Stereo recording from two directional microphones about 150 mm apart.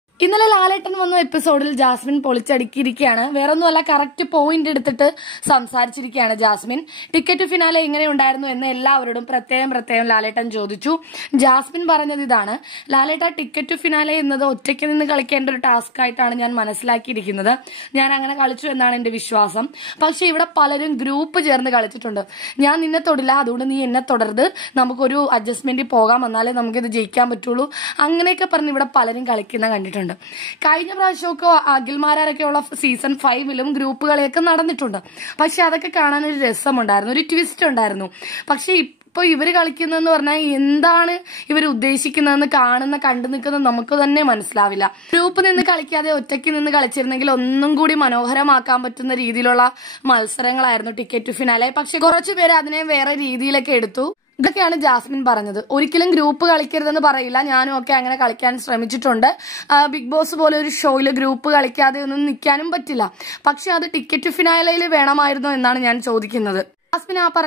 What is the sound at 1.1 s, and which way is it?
A woman's voice, 50° left (ahead or behind).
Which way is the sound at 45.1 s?
30° left (ahead or behind).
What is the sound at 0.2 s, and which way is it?
A woman's voice, 35° left (ahead or behind).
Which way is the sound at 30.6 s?
30° left (ahead or behind).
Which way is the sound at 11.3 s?
30° left (ahead or behind).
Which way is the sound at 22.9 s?
25° left (ahead or behind).